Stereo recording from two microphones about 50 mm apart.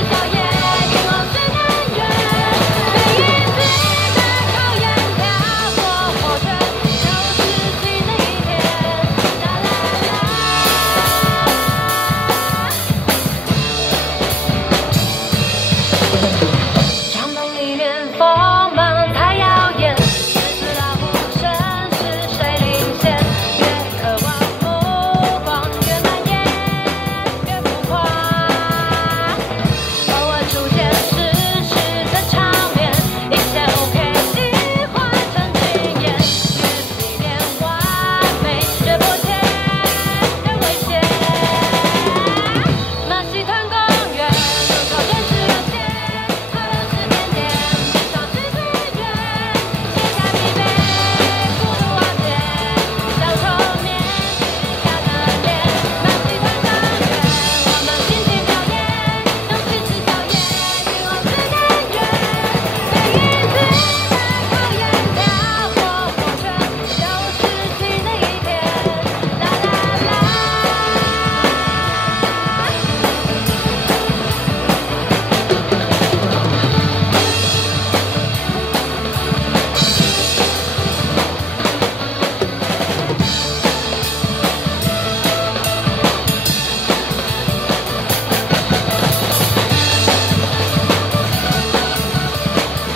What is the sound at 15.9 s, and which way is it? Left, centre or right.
Drum kit, centre.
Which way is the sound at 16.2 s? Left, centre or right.
Left.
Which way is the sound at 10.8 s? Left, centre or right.
Left.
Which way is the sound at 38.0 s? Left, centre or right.
Left.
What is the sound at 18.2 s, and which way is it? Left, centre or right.
Music, centre.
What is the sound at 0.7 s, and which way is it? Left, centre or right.
Music, left.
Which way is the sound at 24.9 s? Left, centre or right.
Centre.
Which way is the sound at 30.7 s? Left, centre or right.
Left.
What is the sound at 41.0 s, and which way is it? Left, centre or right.
Music, centre.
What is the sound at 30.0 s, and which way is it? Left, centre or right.
Music, left.